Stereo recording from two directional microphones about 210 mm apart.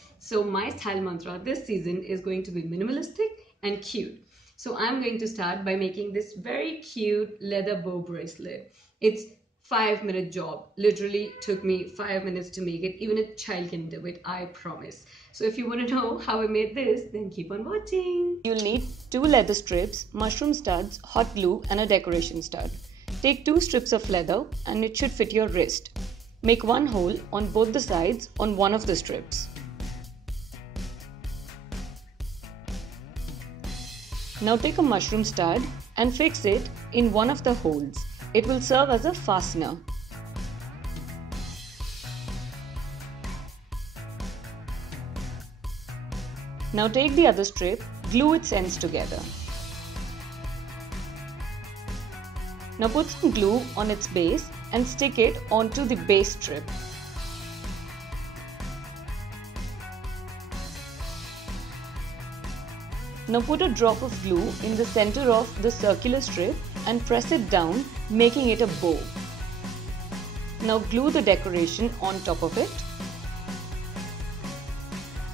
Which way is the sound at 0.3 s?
Centre (ahead or behind).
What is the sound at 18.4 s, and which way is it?
Speech, 15° right (ahead or behind).